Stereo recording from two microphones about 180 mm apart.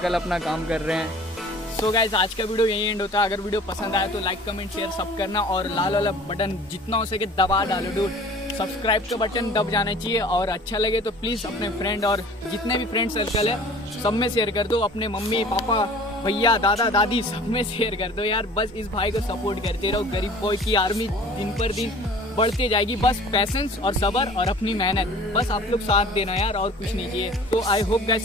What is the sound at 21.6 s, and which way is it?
Speech, 35° left (ahead or behind).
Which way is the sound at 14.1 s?
25° left (ahead or behind).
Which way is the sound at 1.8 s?
20° left (ahead or behind).